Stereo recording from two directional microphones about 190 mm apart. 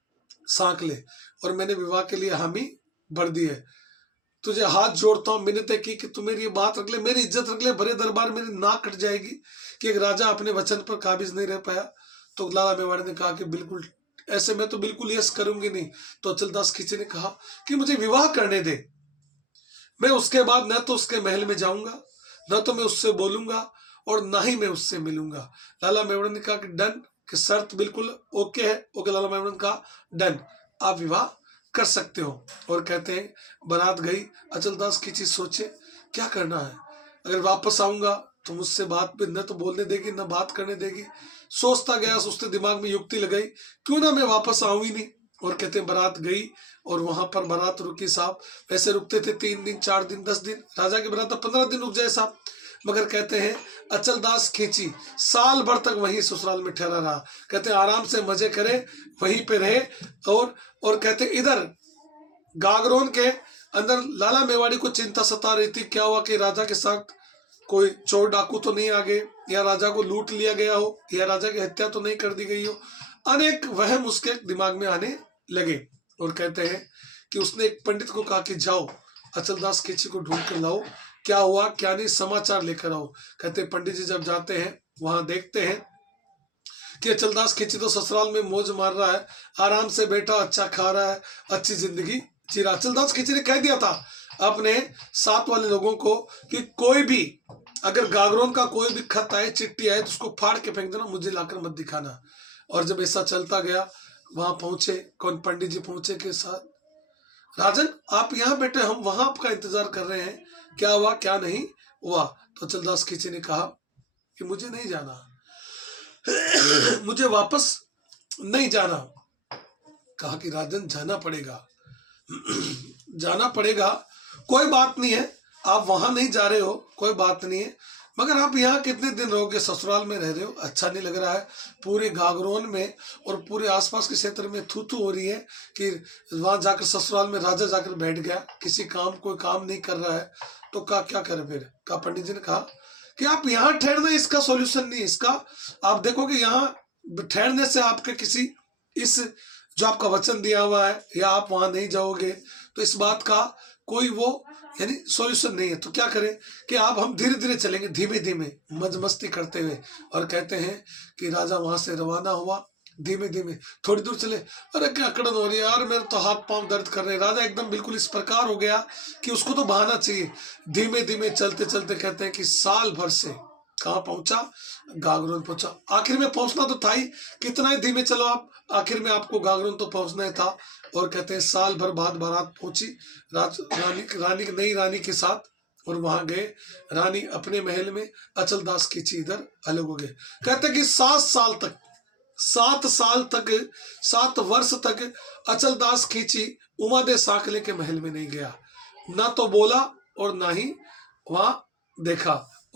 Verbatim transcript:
साँक ले और मैंने विवाह के लिए हामी भर दी है। तुझे हाथ जोड़ता हूँ, मिन्नतें की कि तू मेरी बात रख ले, मेरी इज्जत रख ले, भरे दरबार मेरी नाक कट जाएगी कि एक राजा अपने वचन पर काबिज नहीं रह पाया। तो लाला मेवाड़ी ने कहा कि बिल्कुल ऐसे मैं तो बिल्कुल यस करूंगी नहीं। तो अचलदास खींचे ने कहा कि मुझे विवाह करने दे, मैं उसके बाद न तो उसके महल में जाऊंगा, न तो मैं उससे बोलूंगा और ना ही मैं उससे मिलूंगा। लाला मेवाड़ी ने कहा कि डन, कि शर्त बिल्कुल ओके है। ओके, लाला मेवाड़ी ने कहा डन, आप विवाह कर सकते हो। और कहते हैं बारात गई। अचलदास की चीज सोचे क्या करना है, अगर वापस आऊंगा तो मुझसे बात भी न तो बोलने देगी न बात करने देगी। सोचता गया, सोचते दिमाग में युक्ति लगाई, क्यों ना मैं वापस आऊं ही नहीं। और कहते हैं बारात गई और वहां पर बारात रुकी साहब। वैसे रुकते थे तीन दिन, चार दिन, दस दिन, राजा की बारात पंद्रह दिन रुक जाए साहब, मगर कहते हैं अचलदास खींची साल भर तक वहीं ससुराल में ठहरा रहा। कहते हैं आराम से मजे करे, वहीं पे रहे। और और कहते हैं इधर गागरोन के अंदर लाला मेवाड़ी को चिंता सता रही थी, क्या हुआ कि राजा के साथ कोई चोर डाकू तो नहीं आ गए, या राजा को लूट लिया गया हो, या राजा की हत्या तो नहीं कर दी गई हो। अनेक वहम उसके दिमाग में आने लगे। और कहते हैं कि उसने एक पंडित को कहा कि जाओ अचलदास खींची को ढूंढ कर लाओ, क्या हुआ क्या नहीं समाचार लेकर आओ। कहते पंडित जी जब जाते हैं वहां देखते हैं कि अचलदास खींची तो ससुराल में मौज मार रहा है, आराम से बैठा, अच्छा खा रहा है, अच्छी जिंदगी जी रहा। अचलदास खींची ने कह दिया था अपने साथ वाले लोगों को कि कोई भी अगर गागरोन का कोई भी खत आए, चिट्ठी आए, तो उसको फाड़ के फेंक देना, मुझे लाकर मत दिखाना। और जब ऐसा चलता गया, वहां पहुंचे, कौन पंडित जी पहुंचे के साथ, राजन आप यहाँ बैठे, हम वहां आपका इंतजार कर रहे हैं, क्या हुआ क्या नहीं हुआ। तो अचलदास खींची ने कहा कि मुझे नहीं जाना, मुझे वापस नहीं जाना। कहा कि राजन जाना पड़ेगा, जाना पड़ेगा, कोई बात नहीं है, आप वहां नहीं जा रहे हो, कोई बात नहीं है, मगर आप यहाँ कितने दिन रहोगे, ससुराल में रह रहे हो, अच्छा नहीं लग रहा है। पूरे गागरोन में और पूरे आसपास के क्षेत्र में थू थू हो रही है कि वहां जाकर ससुराल में राजा जाकर बैठ गया, किसी काम कोई काम नहीं कर रहा है। तो कहा क्या करे फिर। कहा पंडित जी ने कहा कि आप यहाँ ठहरना इसका सॉल्यूशन नहीं, इसका आप देखोगे यहाँ ठहरने से आपके किसी इस जो आपका वचन दिया हुआ है या आप वहां नहीं जाओगे, तो इस बात का कोई वो यानी सॉल्यूशन नहीं है। तो क्या करें कि आप हम धीरे धीरे चलेंगे, धीमे धीमे मज मस्ती करते हुए। और कहते हैं कि राजा वहां से रवाना हुआ, धीमे धीमे थोड़ी दूर चले, अरे क्या अकड़न हो रही है यार, मेरे तो हाथ पांव दर्द कर रहे हैं। राजा एकदम बिल्कुल इस प्रकार हो गया कि उसको तो बहाना चाहिए। धीमे धीमे चलते चलते कहते हैं कि साल भर से कहाँ पहुंचा, गागरोन पहुंचा। आखिर में पहुंचना तो था ही, कितना ही धीमे चलो आप, आखिर में आपको गागरोन तो पहुंचना ही था। और कहते हैं साल भर बाद बारात पहुंची राज रानी रानी नई रानी के साथ, और वहां गए रानी अपने महल में, अचलदास खींची इधर अलग हो गए। कहते हैं कि सात साल तक सात साल तक सात वर्ष तक अचलदास खींची उमादे साखले के महल में नहीं गया, ना तो बोला और ना ही वहां देखा।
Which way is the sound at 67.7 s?
15° right (ahead or behind).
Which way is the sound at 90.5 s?
15° right (ahead or behind).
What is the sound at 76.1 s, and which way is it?
Speech, 15° right (ahead or behind).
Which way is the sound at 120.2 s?
15° right (ahead or behind).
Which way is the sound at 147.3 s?
15° right (ahead or behind).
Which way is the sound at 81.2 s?
15° right (ahead or behind).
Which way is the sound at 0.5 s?
15° right (ahead or behind).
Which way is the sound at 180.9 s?
15° right (ahead or behind).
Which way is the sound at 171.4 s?
15° right (ahead or behind).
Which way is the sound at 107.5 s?
15° right (ahead or behind).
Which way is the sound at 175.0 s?
15° right (ahead or behind).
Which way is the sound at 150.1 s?
15° right (ahead or behind).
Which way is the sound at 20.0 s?
15° right (ahead or behind).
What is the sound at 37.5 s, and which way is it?
Speech, 15° right (ahead or behind).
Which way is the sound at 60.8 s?
15° right (ahead or behind).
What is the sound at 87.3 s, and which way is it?
Speech, 15° right (ahead or behind).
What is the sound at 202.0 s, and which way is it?
Speech, 15° right (ahead or behind).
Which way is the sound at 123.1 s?
15° right (ahead or behind).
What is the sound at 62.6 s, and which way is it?
Speech, 15° right (ahead or behind).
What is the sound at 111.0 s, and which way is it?
Speech, 15° right (ahead or behind).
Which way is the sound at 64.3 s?
15° right (ahead or behind).